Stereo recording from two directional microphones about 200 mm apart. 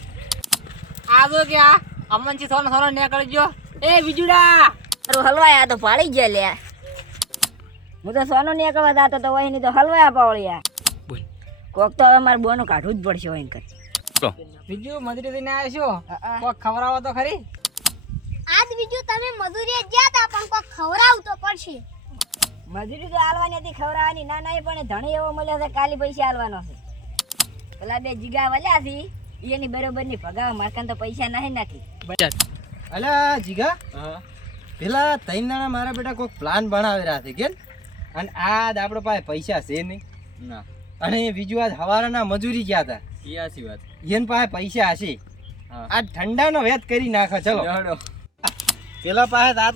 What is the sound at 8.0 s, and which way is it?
Speech, 20° right (ahead or behind).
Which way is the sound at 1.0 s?
35° right (ahead or behind).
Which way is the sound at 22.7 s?
30° right (ahead or behind).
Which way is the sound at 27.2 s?
Centre (ahead or behind).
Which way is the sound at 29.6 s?
25° right (ahead or behind).